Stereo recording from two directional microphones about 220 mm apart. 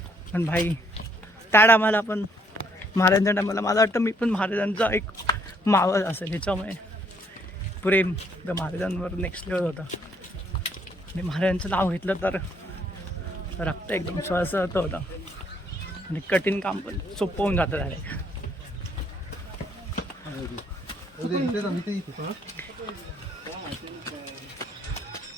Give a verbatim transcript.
पण भाई त्या टायमाला आपण महाराजांच्या टायमाला मला वाटतं मी पण महाराजांचा एक मावळ असेल, ह्याच्यामुळे प्रेम त्या महाराजांवर नेक्स्ट लेवल होता. आणि महाराजांचं नाव घेतलं तर रक्त एकदम श्वासात होता आणि कठीण काम पण सोपं होऊन जातं झालं.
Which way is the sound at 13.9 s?
10° left (ahead or behind).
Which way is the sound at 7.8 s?
10° left (ahead or behind).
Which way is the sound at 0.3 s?
10° left (ahead or behind).